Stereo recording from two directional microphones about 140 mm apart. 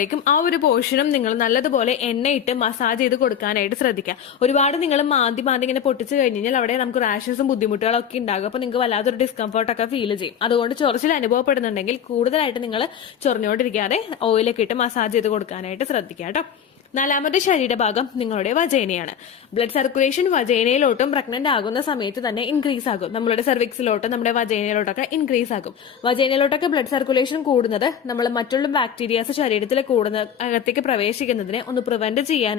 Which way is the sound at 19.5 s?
45° left (ahead or behind).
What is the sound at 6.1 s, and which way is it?
Speech, 65° left (ahead or behind).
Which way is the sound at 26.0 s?
40° left (ahead or behind).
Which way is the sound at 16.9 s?
70° left (ahead or behind).